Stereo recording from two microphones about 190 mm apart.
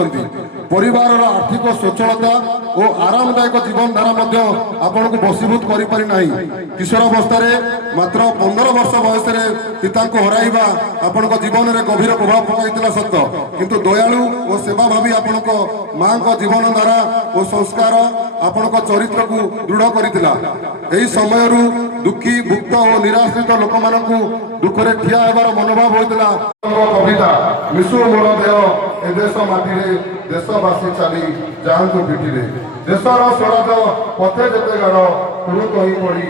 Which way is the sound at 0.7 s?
60° right (ahead or behind).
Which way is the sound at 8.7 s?
50° right (ahead or behind).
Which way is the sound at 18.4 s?
55° right (ahead or behind).